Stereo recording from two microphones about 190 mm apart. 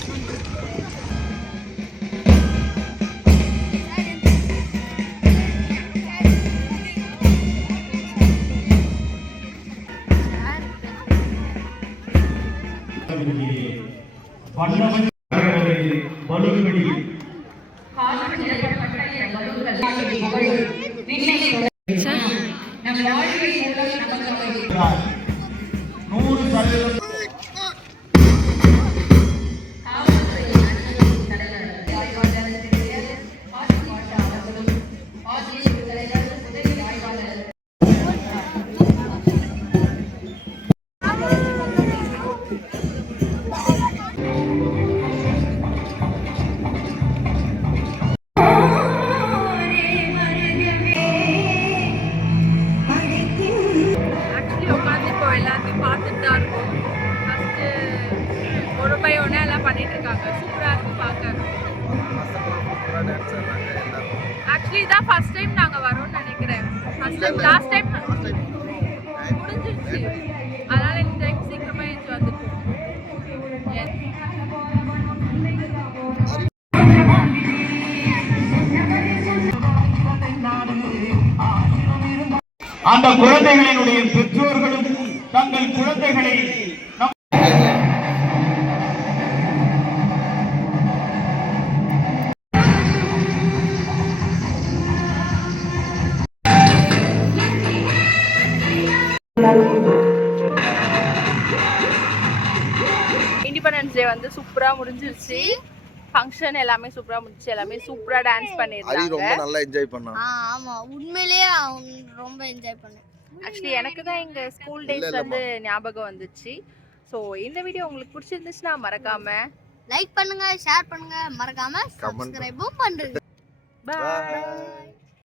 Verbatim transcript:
நூறு சதவீதம் எல்லாத்தையும் பார்த்துட்டு தான் இருக்கும். ஃபஸ்ட்டு ஒரு பையனே எல்லாம் பண்ணிட்டு இருக்காங்க. சூப்பராக இருக்கும் பார்க்க. ஆக்சுவலி இதான் ஃபர்ஸ்ட் டைம் நாங்கள் வரோம்னு நினைக்கிறேன். ஃபர்ஸ்ட் டைம் லாஸ்ட் டைம் முடிஞ்சிருச்சு. அதனால் இந்த டைம் சீக்கிரமாக எழுந்து வந்துருக்கோம். அந்த குழந்தைகளினுடைய பெற்றோர்களும் தங்கள் குழந்தைகளை இண்டிபெண்டன்ஸ் டே வந்து சூப்பரா முடிஞ்சிருச்சு. ஃபங்க்ஷன் எல்லாமே சூப்பரா முடிஞ்சிச்சு. எல்லாமே சூப்பரா டான்ஸ் பண்ணிருக்காங்க. ரொம்ப நல்லா என்ஜாய் பண்ணோம். ஆமா உண்மையிலேயே ரொம்ப என்ஜாய் பண்ணேன். ஆக்சுவலி எனக்கு தான் எங்க ஸ்கூல் டேஸ்ல இருந்து ஞாபகம் வந்துச்சு. ஸோ இந்த வீடியோ உங்களுக்கு பிடிச்சிருந்துச்சுன்னா மறக்காம லைக் பண்ணுங்க, ஷேர் பண்ணுங்க, மறக்காம சப்ஸ்கிரைபும் பண்ணுங்க. பாய்.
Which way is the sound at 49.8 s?
60° left (ahead or behind).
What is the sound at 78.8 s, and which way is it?
Music, 50° right (ahead or behind).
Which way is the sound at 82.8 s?
5° right (ahead or behind).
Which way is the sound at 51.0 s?
10° right (ahead or behind).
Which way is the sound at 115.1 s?
10° left (ahead or behind).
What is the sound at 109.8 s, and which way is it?
Speech, 5° left (ahead or behind).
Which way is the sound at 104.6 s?
10° left (ahead or behind).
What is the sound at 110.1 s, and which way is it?
A child's voice, 20° right (ahead or behind).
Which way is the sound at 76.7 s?
5° right (ahead or behind).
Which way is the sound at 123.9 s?
10° left (ahead or behind).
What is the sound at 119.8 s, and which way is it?
A child's voice, 20° right (ahead or behind).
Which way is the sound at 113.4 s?
5° left (ahead or behind).